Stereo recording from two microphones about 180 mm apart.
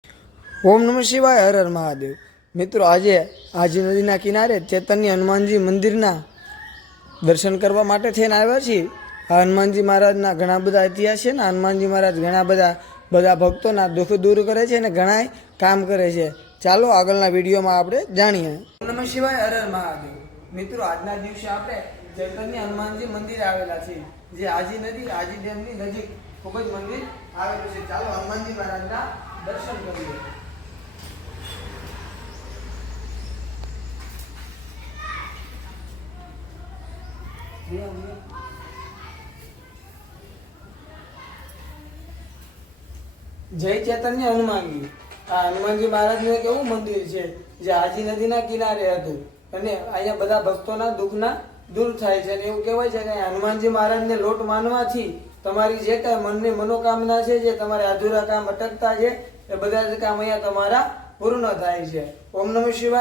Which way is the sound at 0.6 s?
25° left (ahead or behind).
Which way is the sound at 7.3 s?
35° left (ahead or behind).